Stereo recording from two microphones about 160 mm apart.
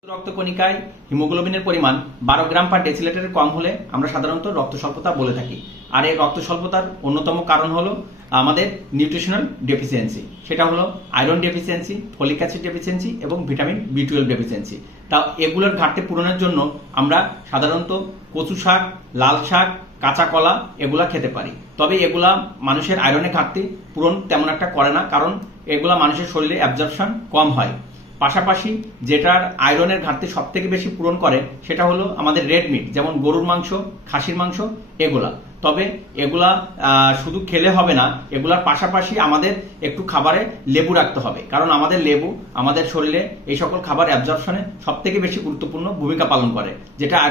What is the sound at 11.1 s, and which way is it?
Speech, 15° right (ahead or behind).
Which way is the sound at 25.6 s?
15° right (ahead or behind).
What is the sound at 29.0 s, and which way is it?
A man's voice, 15° right (ahead or behind).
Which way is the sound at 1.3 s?
15° right (ahead or behind).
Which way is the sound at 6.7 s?
15° right (ahead or behind).